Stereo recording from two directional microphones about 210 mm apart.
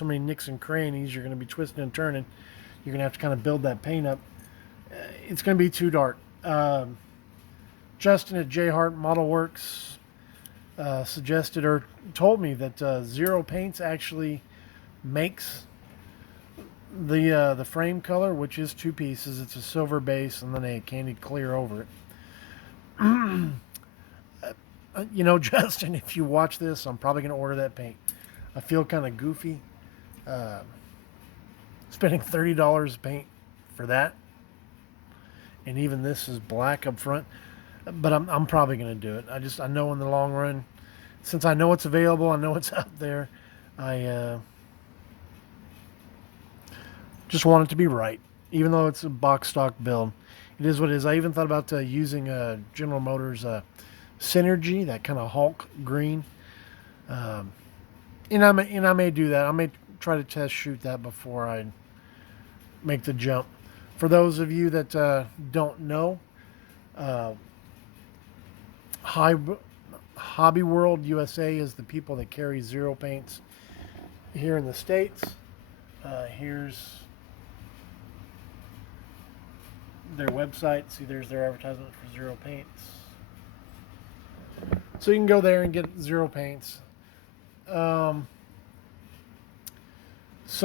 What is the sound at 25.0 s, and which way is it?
Speech, 45° left (ahead or behind).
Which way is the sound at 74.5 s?
5° left (ahead or behind).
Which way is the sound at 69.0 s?
45° left (ahead or behind).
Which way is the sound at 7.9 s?
40° left (ahead or behind).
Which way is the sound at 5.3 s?
35° left (ahead or behind).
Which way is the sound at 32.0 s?
45° left (ahead or behind).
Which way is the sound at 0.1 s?
45° left (ahead or behind).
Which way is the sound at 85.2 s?
40° left (ahead or behind).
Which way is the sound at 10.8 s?
45° left (ahead or behind).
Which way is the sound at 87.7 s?
40° left (ahead or behind).